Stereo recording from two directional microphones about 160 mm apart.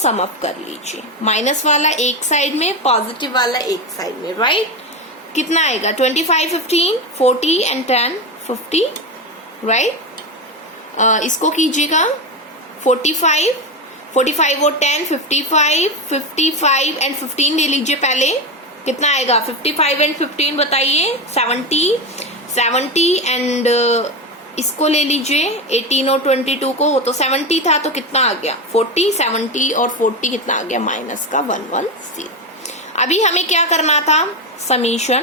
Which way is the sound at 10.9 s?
50° left (ahead or behind).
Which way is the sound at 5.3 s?
45° left (ahead or behind).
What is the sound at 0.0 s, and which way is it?
A woman's voice, 45° left (ahead or behind).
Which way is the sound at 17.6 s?
45° left (ahead or behind).